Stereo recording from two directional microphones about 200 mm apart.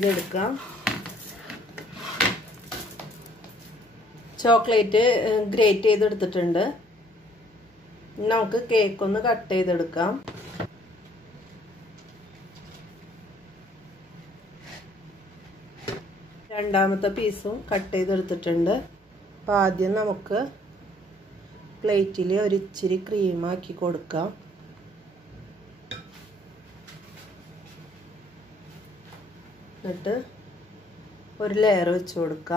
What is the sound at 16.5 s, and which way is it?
Speech, 30° left (ahead or behind).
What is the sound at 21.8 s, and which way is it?
A woman's voice, 20° right (ahead or behind).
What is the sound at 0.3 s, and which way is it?
Speech, 35° left (ahead or behind).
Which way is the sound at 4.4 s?
20° left (ahead or behind).